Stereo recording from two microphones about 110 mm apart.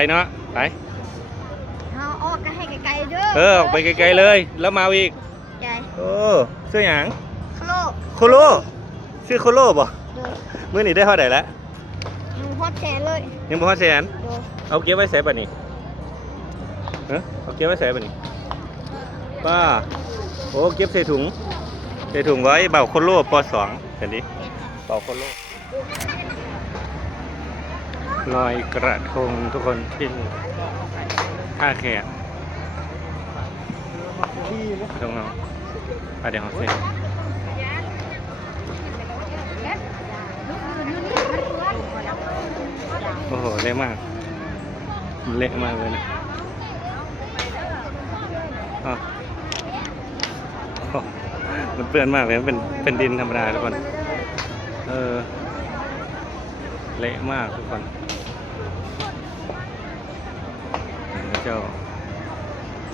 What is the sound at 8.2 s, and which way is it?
Speech, 30° right (ahead or behind).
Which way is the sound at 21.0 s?
40° right (ahead or behind).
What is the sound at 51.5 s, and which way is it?
Speech, 5° left (ahead or behind).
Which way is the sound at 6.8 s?
20° right (ahead or behind).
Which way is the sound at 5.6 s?
30° right (ahead or behind).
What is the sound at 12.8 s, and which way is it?
Speech, 20° right (ahead or behind).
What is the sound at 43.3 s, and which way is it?
Speech, centre (ahead or behind).